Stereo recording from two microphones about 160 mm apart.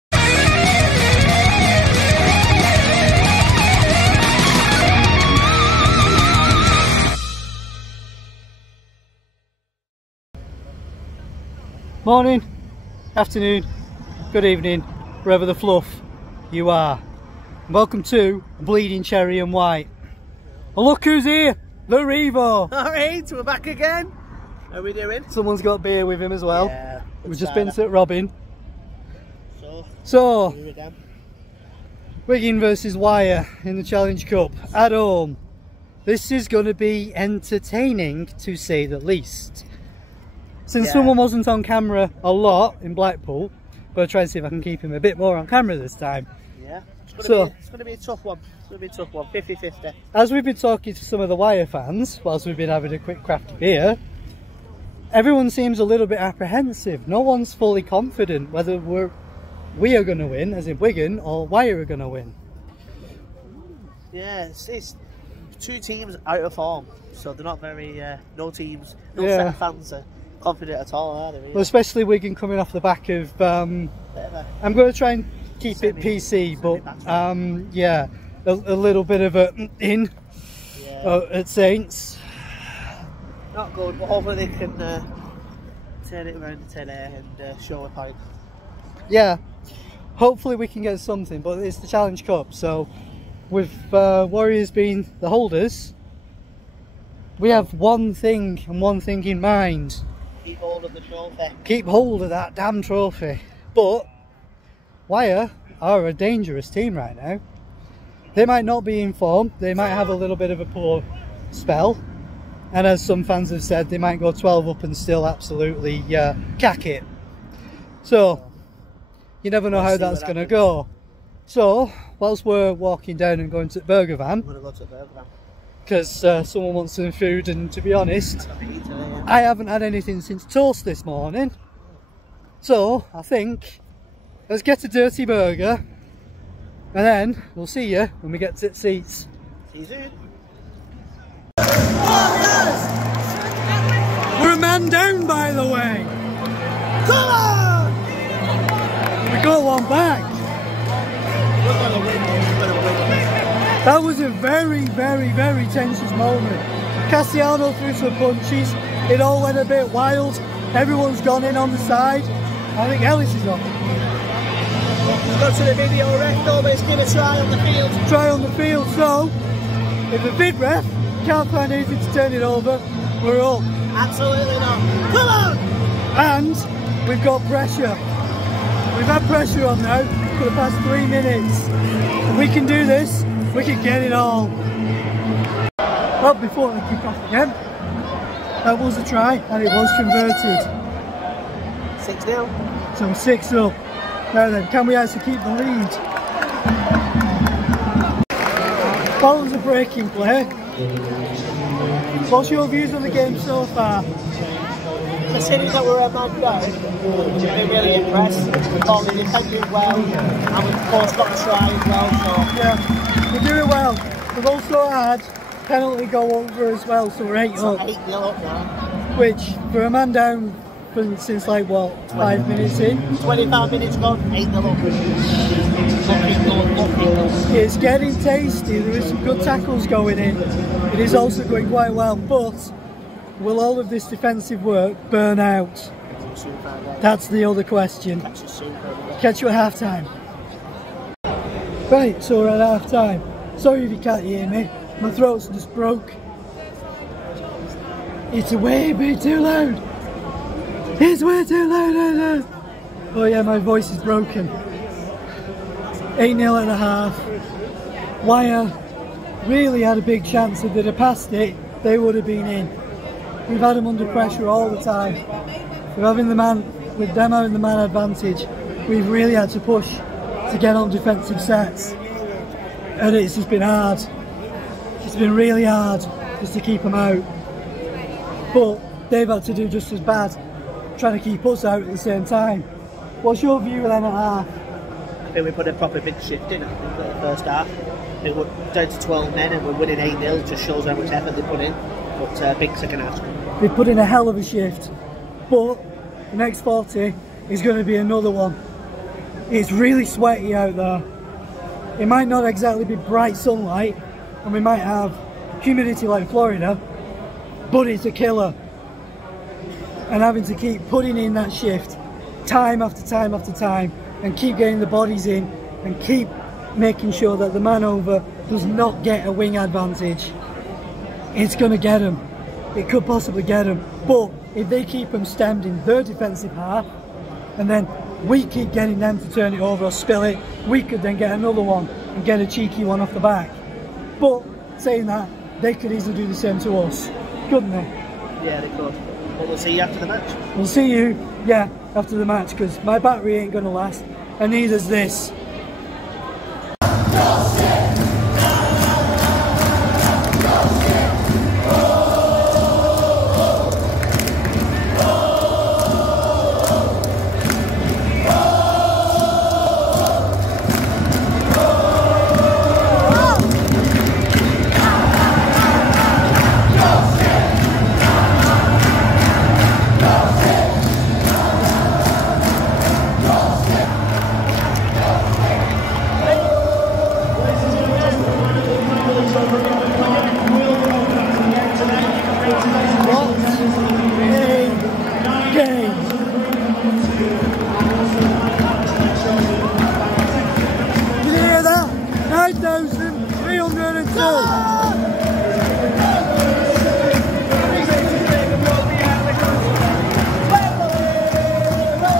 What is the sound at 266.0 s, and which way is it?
Speech, centre (ahead or behind).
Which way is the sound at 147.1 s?
25° right (ahead or behind).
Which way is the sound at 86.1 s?
15° right (ahead or behind).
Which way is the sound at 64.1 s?
25° right (ahead or behind).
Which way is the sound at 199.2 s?
15° left (ahead or behind).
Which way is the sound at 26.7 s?
5° right (ahead or behind).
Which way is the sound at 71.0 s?
30° right (ahead or behind).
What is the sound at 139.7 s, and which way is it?
Speech, 20° right (ahead or behind).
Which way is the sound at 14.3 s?
Centre (ahead or behind).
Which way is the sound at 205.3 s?
20° right (ahead or behind).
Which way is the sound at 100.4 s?
20° right (ahead or behind).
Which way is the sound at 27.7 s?
Centre (ahead or behind).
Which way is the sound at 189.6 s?
20° left (ahead or behind).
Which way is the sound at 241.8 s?
Centre (ahead or behind).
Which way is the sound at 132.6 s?
5° right (ahead or behind).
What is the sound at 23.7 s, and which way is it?
Speech, 15° right (ahead or behind).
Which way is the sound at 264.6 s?
15° right (ahead or behind).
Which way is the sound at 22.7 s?
5° right (ahead or behind).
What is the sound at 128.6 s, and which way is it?
Speech, 20° right (ahead or behind).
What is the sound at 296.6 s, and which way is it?
A man's voice, 5° left (ahead or behind).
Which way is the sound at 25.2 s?
15° left (ahead or behind).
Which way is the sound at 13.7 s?
20° right (ahead or behind).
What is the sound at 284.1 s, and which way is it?
Speech, 20° right (ahead or behind).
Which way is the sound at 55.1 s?
5° left (ahead or behind).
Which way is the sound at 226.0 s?
20° right (ahead or behind).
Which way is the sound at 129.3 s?
Centre (ahead or behind).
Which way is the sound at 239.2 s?
5° left (ahead or behind).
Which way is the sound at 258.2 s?
10° left (ahead or behind).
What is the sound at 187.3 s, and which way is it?
A man's voice, 15° left (ahead or behind).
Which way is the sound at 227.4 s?
Centre (ahead or behind).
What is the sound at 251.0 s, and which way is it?
Speech, centre (ahead or behind).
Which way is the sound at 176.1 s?
Centre (ahead or behind).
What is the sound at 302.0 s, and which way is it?
A man's voice, centre (ahead or behind).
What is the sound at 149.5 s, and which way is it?
Speech, centre (ahead or behind).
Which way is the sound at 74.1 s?
20° right (ahead or behind).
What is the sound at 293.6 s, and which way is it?
Speech, 20° left (ahead or behind).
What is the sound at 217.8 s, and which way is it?
A man's voice, 25° right (ahead or behind).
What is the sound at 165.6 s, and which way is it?
Music, 20° right (ahead or behind).